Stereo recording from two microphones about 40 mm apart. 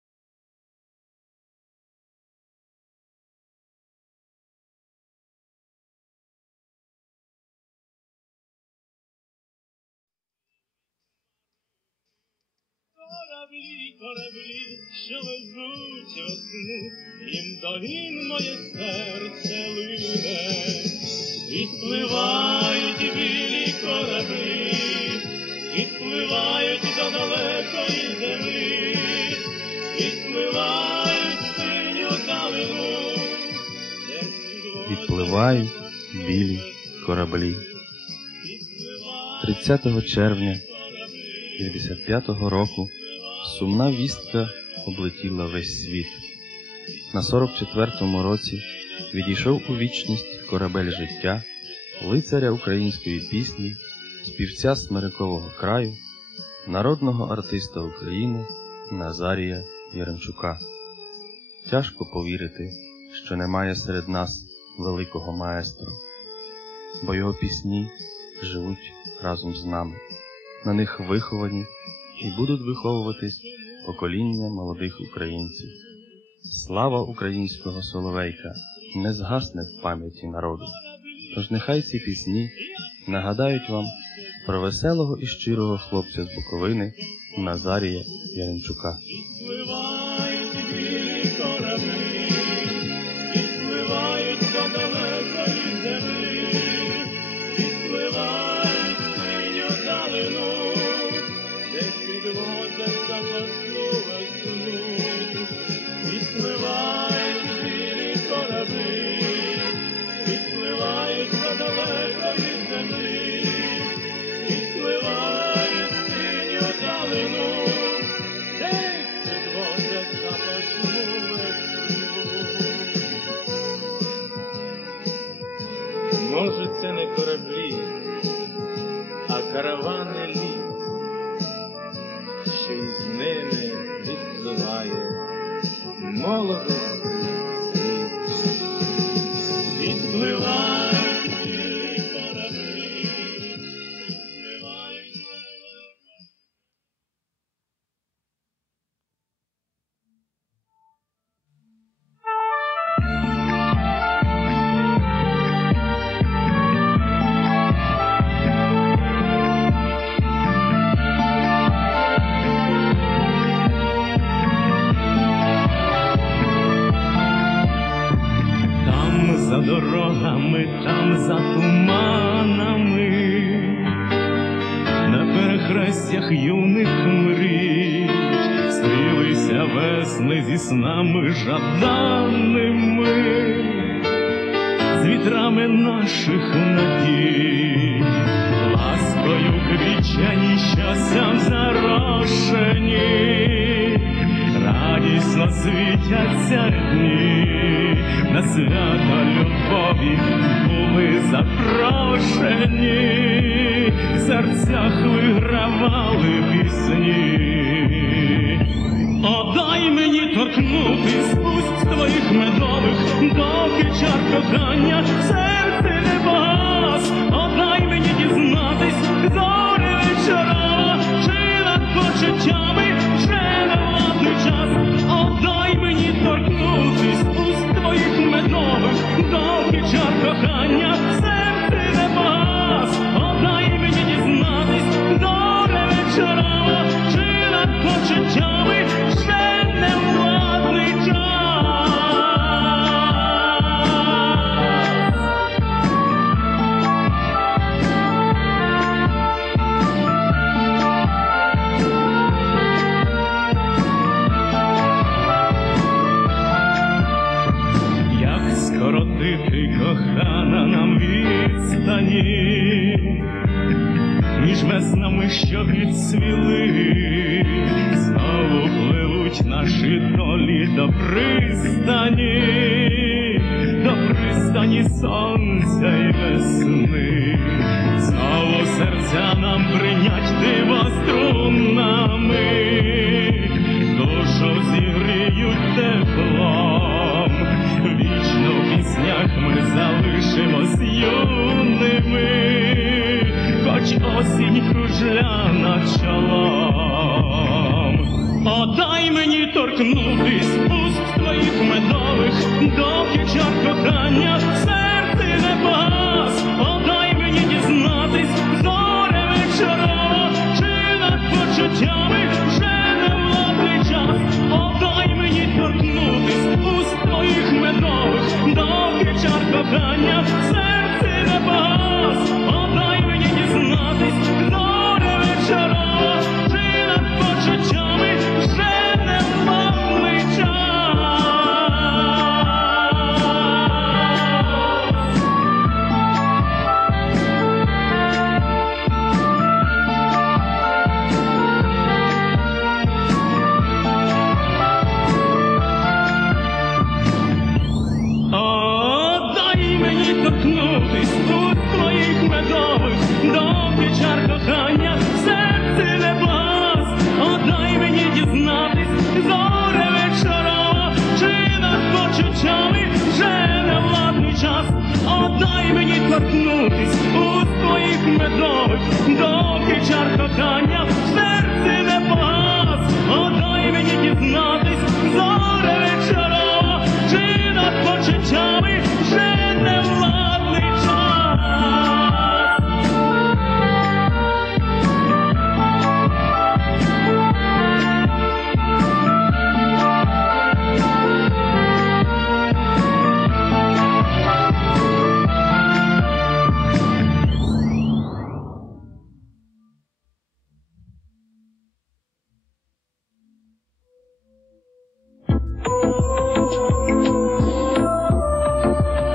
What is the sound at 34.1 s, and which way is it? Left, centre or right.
Music, right.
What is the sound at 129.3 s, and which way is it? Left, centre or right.
Music, right.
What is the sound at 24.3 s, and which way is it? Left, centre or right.
Music, right.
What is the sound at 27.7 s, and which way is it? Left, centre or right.
Music, centre.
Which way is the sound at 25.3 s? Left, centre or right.
Right.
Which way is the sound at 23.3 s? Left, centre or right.
Centre.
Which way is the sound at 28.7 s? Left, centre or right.
Right.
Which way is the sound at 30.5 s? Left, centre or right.
Centre.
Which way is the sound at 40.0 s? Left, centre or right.
Right.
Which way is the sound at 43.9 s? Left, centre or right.
Right.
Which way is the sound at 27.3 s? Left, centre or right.
Right.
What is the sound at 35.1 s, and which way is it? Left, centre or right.
Speech, right.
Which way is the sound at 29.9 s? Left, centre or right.
Centre.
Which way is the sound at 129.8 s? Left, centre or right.
Right.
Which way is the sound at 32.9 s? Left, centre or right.
Centre.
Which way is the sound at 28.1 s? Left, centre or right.
Right.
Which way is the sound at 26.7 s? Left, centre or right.
Centre.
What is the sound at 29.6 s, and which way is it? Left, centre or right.
Music, right.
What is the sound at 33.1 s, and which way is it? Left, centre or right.
Music, right.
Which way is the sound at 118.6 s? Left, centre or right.
Right.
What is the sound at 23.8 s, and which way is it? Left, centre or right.
Music, centre.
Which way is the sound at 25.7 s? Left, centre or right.
Right.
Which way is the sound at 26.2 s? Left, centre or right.
Centre.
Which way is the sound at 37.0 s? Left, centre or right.
Right.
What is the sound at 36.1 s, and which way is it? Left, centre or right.
Music, right.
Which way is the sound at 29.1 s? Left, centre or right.
Centre.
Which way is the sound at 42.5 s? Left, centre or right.
Right.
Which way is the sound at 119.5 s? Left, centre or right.
Right.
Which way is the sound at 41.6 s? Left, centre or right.
Right.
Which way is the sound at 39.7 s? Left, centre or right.
Right.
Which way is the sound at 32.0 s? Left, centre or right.
Right.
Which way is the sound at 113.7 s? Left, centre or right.
Right.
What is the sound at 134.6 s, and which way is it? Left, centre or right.
Music, right.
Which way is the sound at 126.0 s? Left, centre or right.
Right.